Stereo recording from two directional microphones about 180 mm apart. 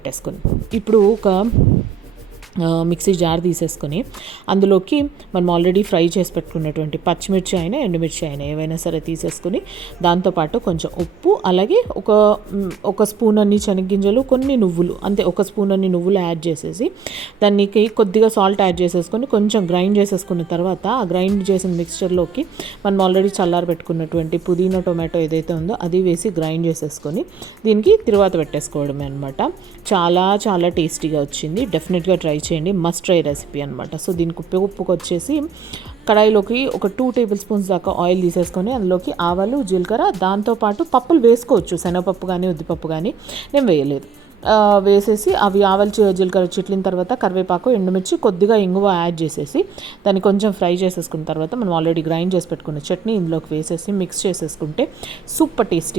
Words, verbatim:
పెట్టేసుకొని ఇప్పుడు ఒక మిక్సీ జార్ తీసేసుకొని అందులోకి మనం ఆల్రెడీ ఫ్రై చేసి పెట్టుకున్నటువంటి పచ్చిమిర్చి అయినా ఎండుమిర్చి అయినా ఏవైనా సరే తీసేసుకొని దాంతోపాటు కొంచెం ఉప్పు అలాగే ఒక ఒక స్పూన్ అన్ని శనగగింజలు కొన్ని నువ్వులు అంతే ఒక స్పూన్ అన్ని నువ్వులు యాడ్ చేసేసి దానికి కొద్దిగా సాల్ట్ యాడ్ చేసేసుకొని కొంచెం గ్రైండ్ చేసేసుకున్న తర్వాత ఆ గ్రైండ్ చేసిన మిక్స్చర్లోకి మనం ఆల్రెడీ చల్లారి పెట్టుకున్నటువంటి పుదీనా టొమాటో ఏదైతే ఉందో అది వేసి గ్రైండ్ చేసేసుకొని దీనికి తిరువాత పెట్టేసుకోవడమే అనమాట. చాలా చాలా టేస్టీగా వచ్చింది. డెఫినెట్గా ట్రై చేయండి. మస్ట్ ట్రై రెసిపీ అనమాట. సో దీనికి ఉప్పు ఉప్పుకు వచ్చేసి కడాయిలోకి ఒక టూ టేబుల్ స్పూన్స్ దాకా ఆయిల్ తీసేసుకొని అందులోకి ఆవాలు జీలకర్ర దాంతోపాటు పప్పులు వేసుకోవచ్చు, శనగపప్పు కానీ ఉద్దిపప్పు కానీ, నేను వేయలేదు. వేసేసి అవి ఆవాలు జీలకర్ర చిట్లిన తర్వాత కరివేపాకు ఎండుమిర్చి కొద్దిగా ఇంగువ యాడ్ చేసేసి దాన్ని కొంచెం ఫ్రై చేసేసుకున్న తర్వాత మనం ఆల్రెడీ గ్రైండ్ చేసి పెట్టుకున్న చట్నీ ఇందులోకి వేసేసి మిక్స్ చేసేసుకుంటే సూపర్ టేస్టీ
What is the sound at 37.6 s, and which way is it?
Speech, 30° right (ahead or behind).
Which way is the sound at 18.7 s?
30° right (ahead or behind).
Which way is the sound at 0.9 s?
25° right (ahead or behind).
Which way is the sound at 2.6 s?
30° right (ahead or behind).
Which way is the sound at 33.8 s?
25° right (ahead or behind).